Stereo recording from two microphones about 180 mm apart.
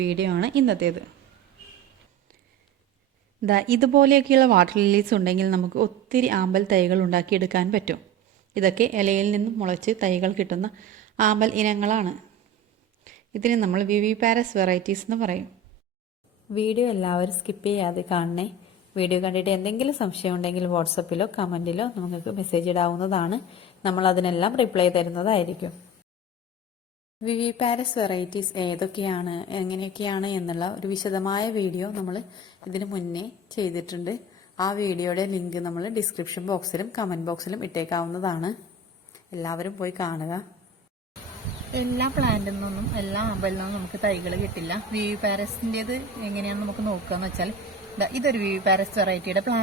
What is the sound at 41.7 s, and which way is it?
Speech, 65° right (ahead or behind).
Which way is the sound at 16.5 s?
30° left (ahead or behind).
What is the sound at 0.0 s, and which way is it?
A woman's voice, 75° right (ahead or behind).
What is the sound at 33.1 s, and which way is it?
A woman's voice, 25° left (ahead or behind).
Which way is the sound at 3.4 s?
60° right (ahead or behind).